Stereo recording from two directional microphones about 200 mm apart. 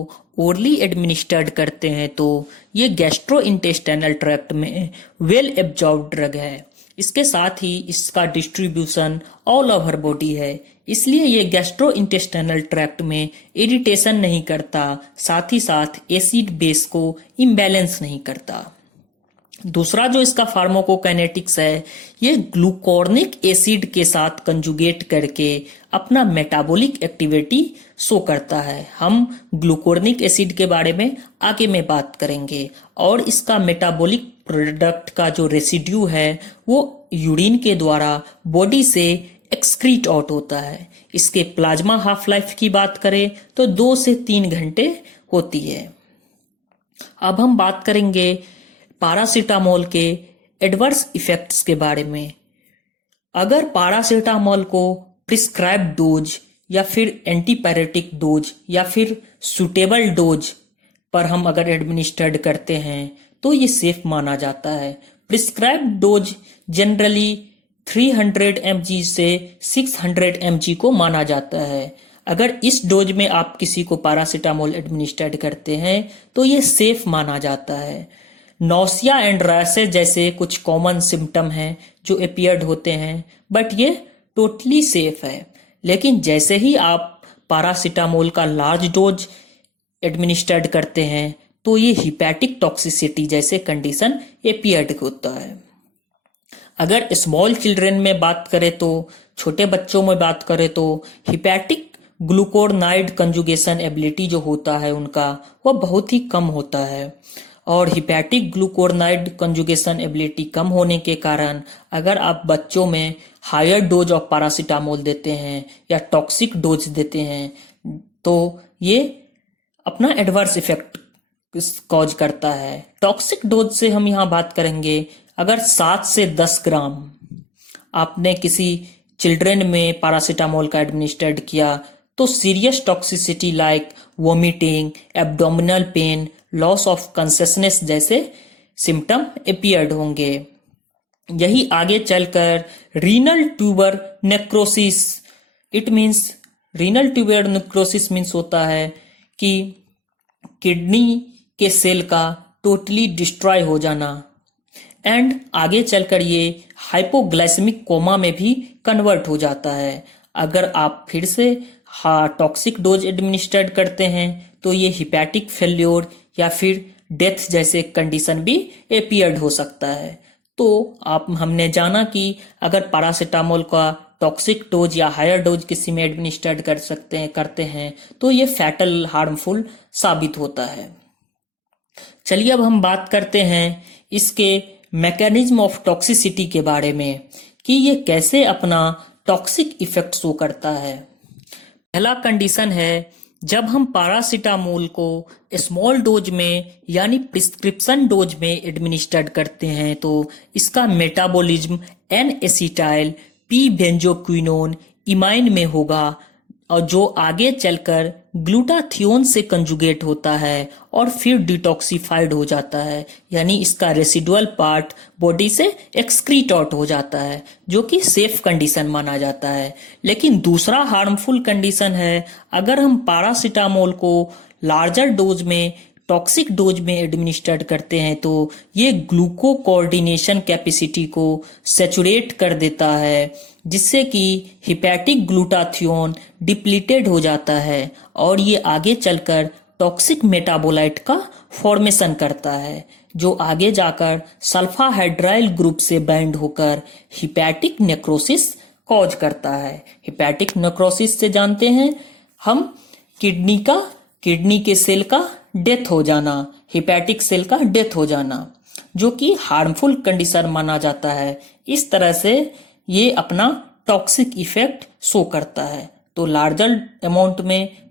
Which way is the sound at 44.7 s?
40° left (ahead or behind).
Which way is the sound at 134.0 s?
30° left (ahead or behind).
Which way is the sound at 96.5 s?
35° left (ahead or behind).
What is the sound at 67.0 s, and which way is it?
Speech, 30° left (ahead or behind).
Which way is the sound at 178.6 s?
30° left (ahead or behind).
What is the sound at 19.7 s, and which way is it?
Speech, 35° left (ahead or behind).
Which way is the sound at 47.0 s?
35° left (ahead or behind).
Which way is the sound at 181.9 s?
35° left (ahead or behind).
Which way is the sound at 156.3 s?
30° left (ahead or behind).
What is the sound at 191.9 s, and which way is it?
A woman's voice, 45° left (ahead or behind).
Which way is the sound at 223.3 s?
35° left (ahead or behind).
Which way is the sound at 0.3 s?
45° left (ahead or behind).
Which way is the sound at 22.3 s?
40° left (ahead or behind).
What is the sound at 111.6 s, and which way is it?
A woman's voice, 30° left (ahead or behind).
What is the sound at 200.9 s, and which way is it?
Speech, 40° left (ahead or behind).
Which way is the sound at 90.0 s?
30° left (ahead or behind).